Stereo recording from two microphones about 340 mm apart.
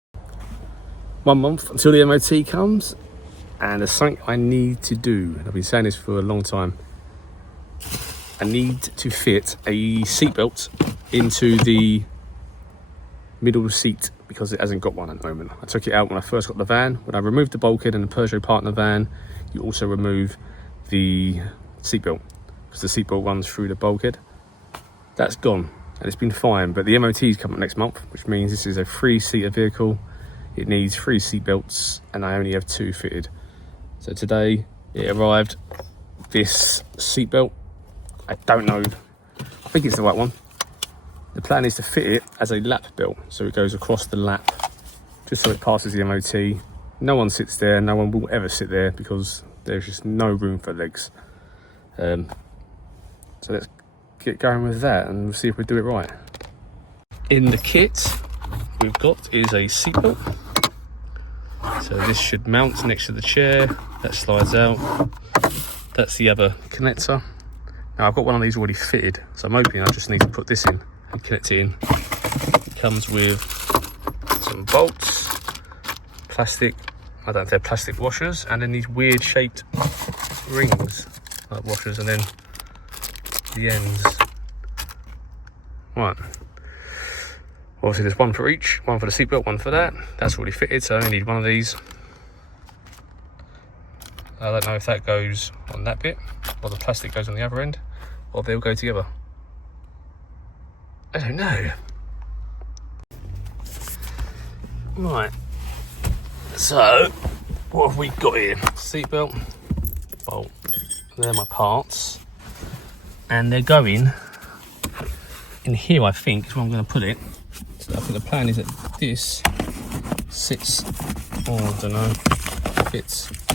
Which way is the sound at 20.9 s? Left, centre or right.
Left.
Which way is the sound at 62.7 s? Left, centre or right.
Centre.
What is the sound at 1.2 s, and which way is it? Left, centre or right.
Speech, centre.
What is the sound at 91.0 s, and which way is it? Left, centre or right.
Speech, centre.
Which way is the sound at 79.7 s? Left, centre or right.
Right.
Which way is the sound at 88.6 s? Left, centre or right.
Centre.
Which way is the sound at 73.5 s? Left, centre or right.
Centre.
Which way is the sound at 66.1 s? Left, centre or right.
Centre.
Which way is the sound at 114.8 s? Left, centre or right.
Centre.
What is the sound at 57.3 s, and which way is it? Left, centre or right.
Speech, centre.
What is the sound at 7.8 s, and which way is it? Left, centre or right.
Shatter, centre.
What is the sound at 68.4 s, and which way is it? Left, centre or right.
Speech, centre.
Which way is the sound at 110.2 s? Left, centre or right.
Centre.